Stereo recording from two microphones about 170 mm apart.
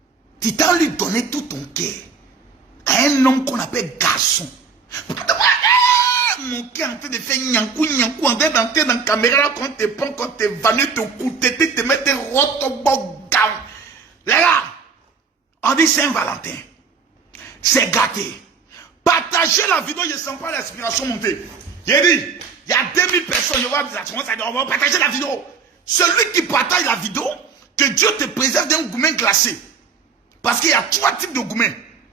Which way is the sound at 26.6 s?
10° left (ahead or behind).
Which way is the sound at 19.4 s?
10° left (ahead or behind).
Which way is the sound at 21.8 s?
20° left (ahead or behind).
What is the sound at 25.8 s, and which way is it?
Speech, 20° left (ahead or behind).